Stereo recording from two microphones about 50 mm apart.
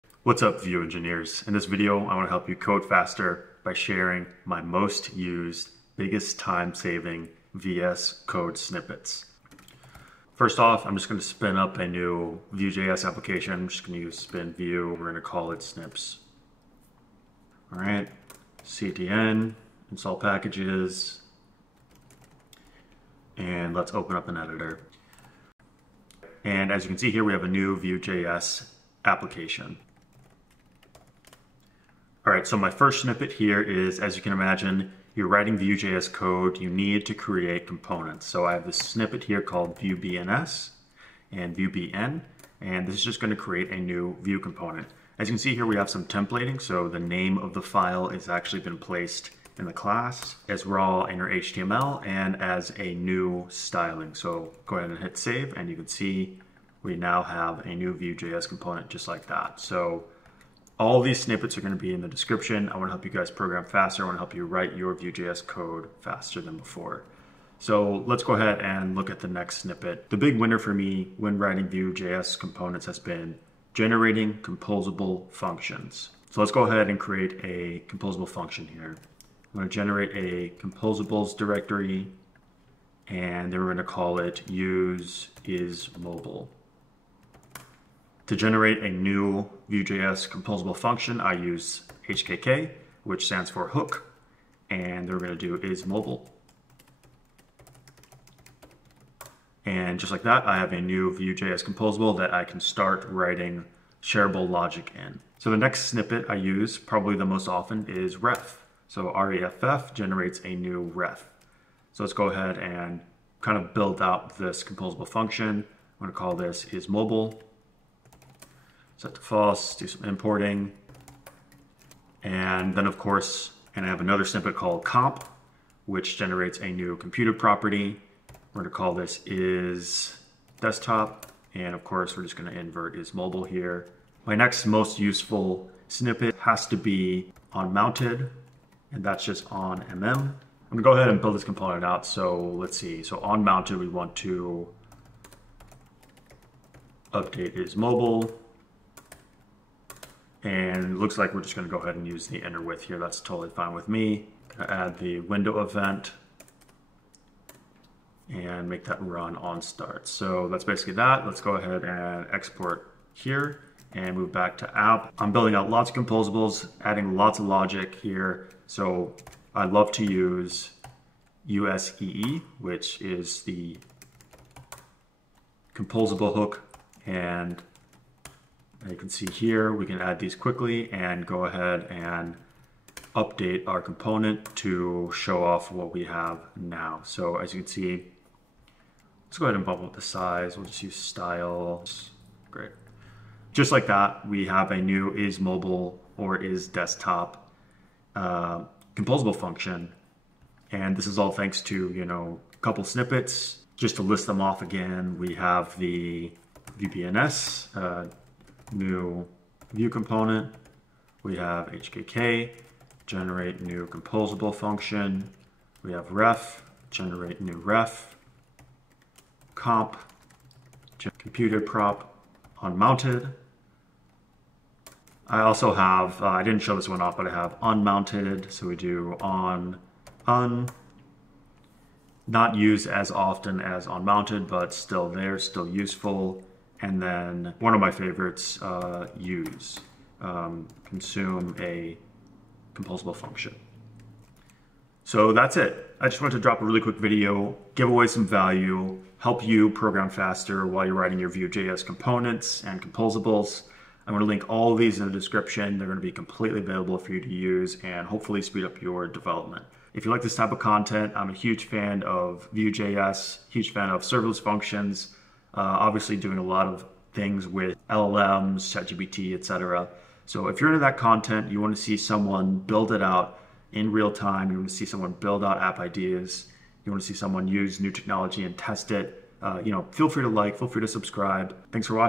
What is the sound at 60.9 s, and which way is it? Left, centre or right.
Speech, right.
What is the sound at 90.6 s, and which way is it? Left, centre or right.
Speech, right.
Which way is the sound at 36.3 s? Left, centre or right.
Centre.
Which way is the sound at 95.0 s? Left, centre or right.
Centre.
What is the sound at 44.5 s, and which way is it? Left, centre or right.
Speech, centre.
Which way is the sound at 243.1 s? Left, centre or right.
Centre.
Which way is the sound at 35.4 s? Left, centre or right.
Right.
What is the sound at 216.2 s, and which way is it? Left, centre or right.
Speech, right.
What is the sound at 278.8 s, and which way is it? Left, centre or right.
Speech, right.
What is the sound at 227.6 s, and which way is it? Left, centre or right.
Speech, centre.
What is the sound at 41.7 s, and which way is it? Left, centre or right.
Speech, right.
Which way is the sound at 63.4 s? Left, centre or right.
Centre.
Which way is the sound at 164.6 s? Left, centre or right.
Centre.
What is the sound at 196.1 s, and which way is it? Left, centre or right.
Speech, centre.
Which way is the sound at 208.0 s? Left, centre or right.
Centre.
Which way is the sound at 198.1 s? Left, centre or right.
Centre.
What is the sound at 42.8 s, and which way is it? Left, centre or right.
Speech, right.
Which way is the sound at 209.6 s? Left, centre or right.
Centre.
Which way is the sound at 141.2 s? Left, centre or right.
Right.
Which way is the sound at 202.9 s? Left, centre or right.
Centre.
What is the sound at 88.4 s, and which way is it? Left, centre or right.
A man's voice, centre.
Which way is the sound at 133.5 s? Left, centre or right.
Centre.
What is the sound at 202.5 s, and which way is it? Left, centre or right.
Speech, centre.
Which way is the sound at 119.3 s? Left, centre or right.
Centre.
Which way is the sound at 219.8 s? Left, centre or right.
Centre.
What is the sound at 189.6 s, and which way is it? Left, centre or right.
Speech, centre.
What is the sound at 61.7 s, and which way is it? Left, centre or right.
Speech, centre.